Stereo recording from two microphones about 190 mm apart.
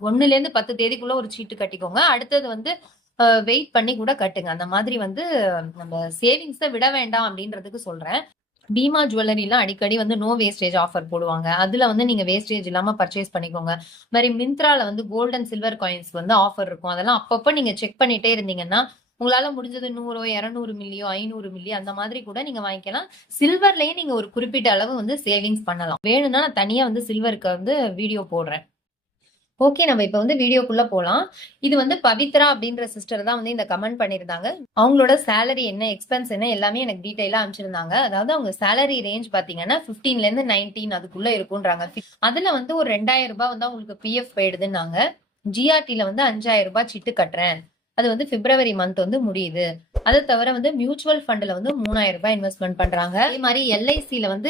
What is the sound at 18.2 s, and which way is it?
Speech, 20° left (ahead or behind).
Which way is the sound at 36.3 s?
20° left (ahead or behind).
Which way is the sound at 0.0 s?
20° left (ahead or behind).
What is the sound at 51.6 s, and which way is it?
Speech, centre (ahead or behind).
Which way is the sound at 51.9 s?
20° left (ahead or behind).